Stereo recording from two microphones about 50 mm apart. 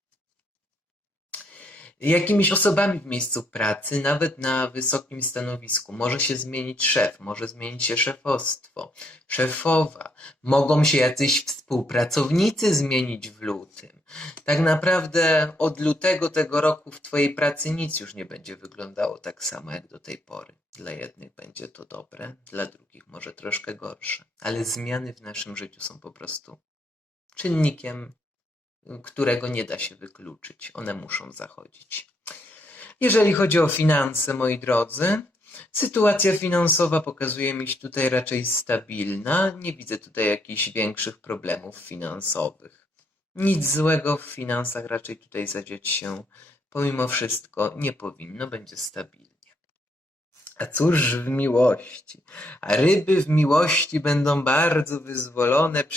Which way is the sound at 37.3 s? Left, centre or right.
Left.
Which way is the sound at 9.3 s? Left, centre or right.
Left.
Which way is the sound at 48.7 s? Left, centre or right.
Centre.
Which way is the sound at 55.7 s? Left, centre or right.
Left.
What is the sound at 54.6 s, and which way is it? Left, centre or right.
Speech, left.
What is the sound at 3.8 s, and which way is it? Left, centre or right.
Speech, left.